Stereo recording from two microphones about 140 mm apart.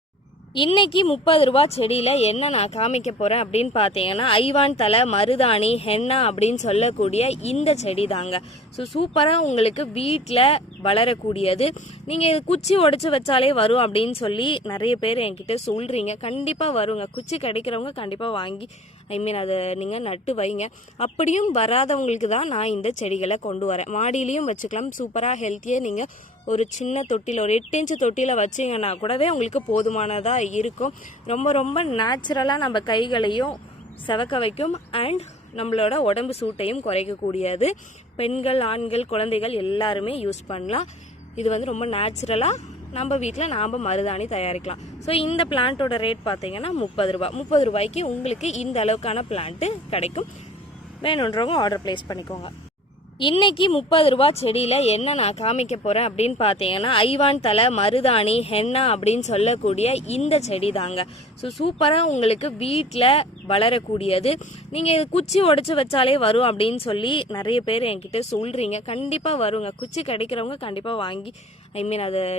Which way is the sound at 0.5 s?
35° left (ahead or behind).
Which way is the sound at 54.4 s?
45° left (ahead or behind).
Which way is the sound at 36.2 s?
45° left (ahead or behind).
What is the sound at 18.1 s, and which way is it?
Speech, 40° left (ahead or behind).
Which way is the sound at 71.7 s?
50° left (ahead or behind).